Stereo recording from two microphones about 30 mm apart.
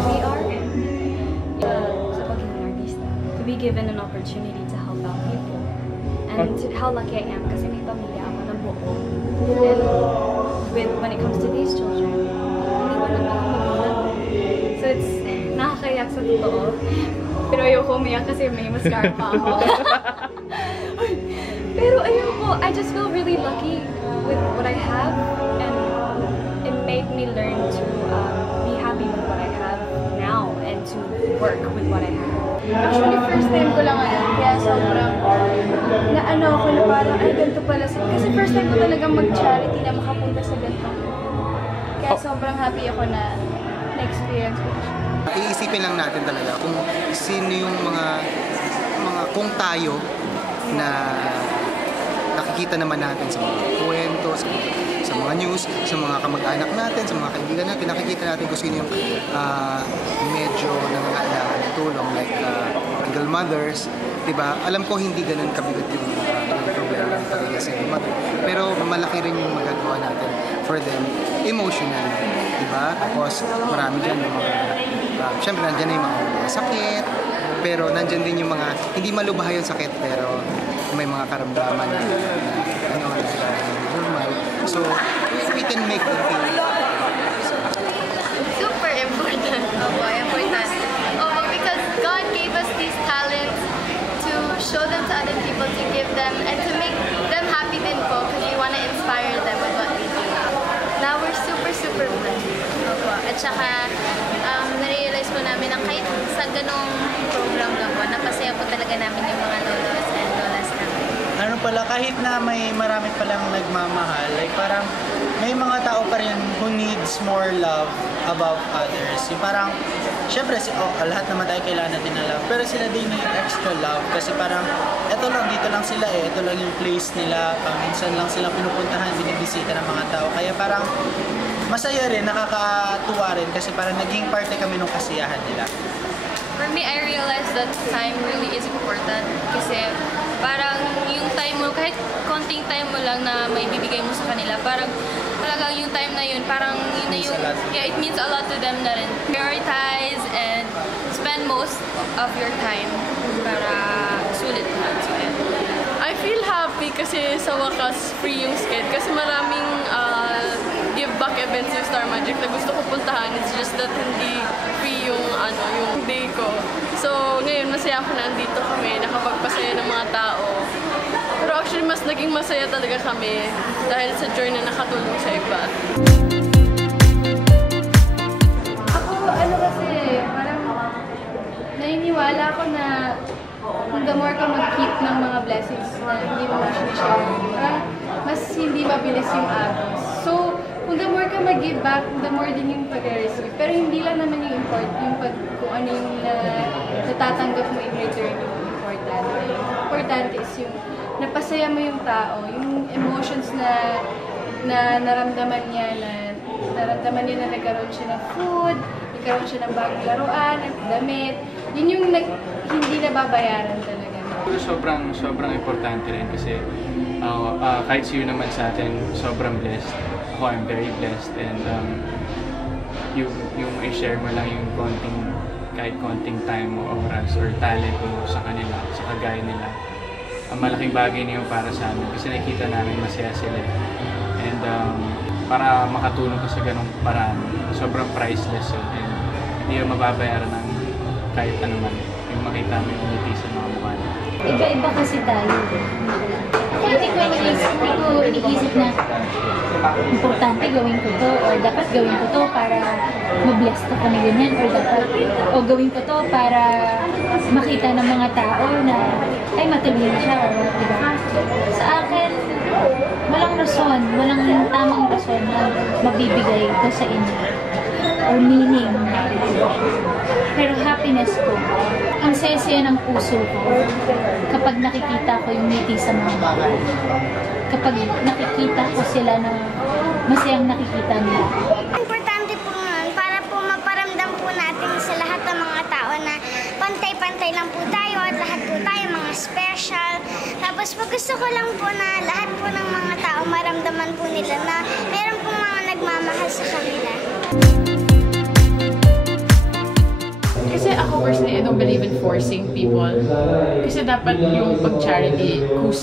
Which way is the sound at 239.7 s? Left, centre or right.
Centre.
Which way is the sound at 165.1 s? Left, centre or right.
Centre.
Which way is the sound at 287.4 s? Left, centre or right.
Centre.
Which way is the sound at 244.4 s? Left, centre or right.
Centre.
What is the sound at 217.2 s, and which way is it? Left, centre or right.
Speech, centre.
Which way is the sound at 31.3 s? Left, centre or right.
Centre.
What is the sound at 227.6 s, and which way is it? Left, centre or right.
Speech, centre.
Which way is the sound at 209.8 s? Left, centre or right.
Centre.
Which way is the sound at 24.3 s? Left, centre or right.
Centre.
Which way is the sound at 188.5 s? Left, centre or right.
Centre.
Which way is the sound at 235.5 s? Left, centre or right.
Centre.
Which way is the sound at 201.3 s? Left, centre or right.
Centre.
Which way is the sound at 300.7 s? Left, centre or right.
Centre.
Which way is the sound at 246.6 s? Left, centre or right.
Centre.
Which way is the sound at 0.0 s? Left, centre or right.
Centre.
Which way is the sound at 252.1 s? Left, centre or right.
Centre.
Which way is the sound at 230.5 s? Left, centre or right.
Centre.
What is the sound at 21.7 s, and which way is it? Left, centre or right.
A woman's voice, centre.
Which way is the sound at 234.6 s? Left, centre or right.
Centre.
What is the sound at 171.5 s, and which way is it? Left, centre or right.
Speech, centre.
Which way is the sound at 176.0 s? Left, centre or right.
Centre.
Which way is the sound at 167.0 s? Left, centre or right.
Centre.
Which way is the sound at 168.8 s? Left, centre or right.
Centre.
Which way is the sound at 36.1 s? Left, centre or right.
Centre.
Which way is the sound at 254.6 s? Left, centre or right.
Left.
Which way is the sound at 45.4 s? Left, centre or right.
Centre.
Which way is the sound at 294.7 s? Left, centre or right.
Centre.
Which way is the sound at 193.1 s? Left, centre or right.
Centre.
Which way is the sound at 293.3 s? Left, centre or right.
Centre.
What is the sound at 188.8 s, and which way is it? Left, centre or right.
A woman's voice, centre.